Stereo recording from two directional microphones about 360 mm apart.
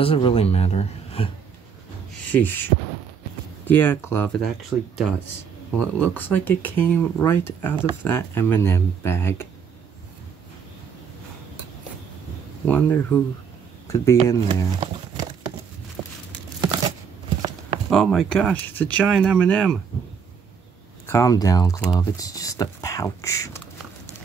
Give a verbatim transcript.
Doesn't really matter. Sheesh. Yeah, Glove, it actually does. Well, it looks like it came right out of that M and M bag. Wonder who could be in there. Oh my gosh, it's a giant M and M. Calm down, Glove. It's just a pouch.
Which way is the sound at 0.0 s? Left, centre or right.
Centre.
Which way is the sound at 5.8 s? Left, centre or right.
Centre.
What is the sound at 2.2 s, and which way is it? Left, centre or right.
Speech, centre.